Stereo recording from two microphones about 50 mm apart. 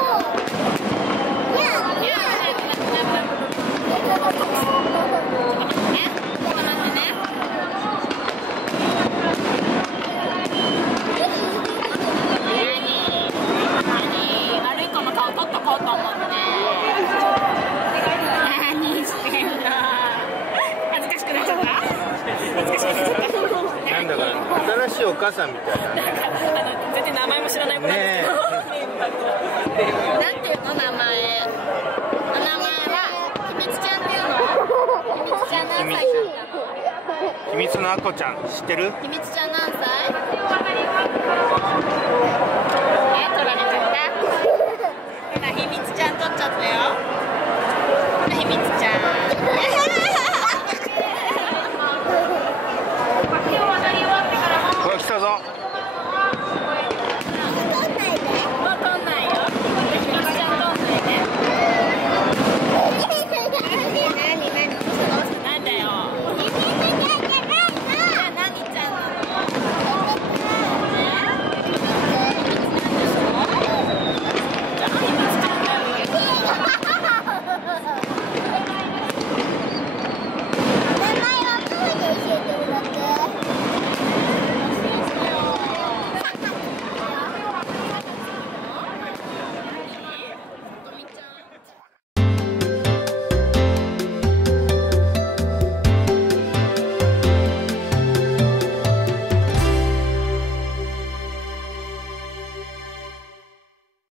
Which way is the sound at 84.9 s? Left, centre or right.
Left.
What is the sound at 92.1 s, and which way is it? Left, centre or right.
Music, centre.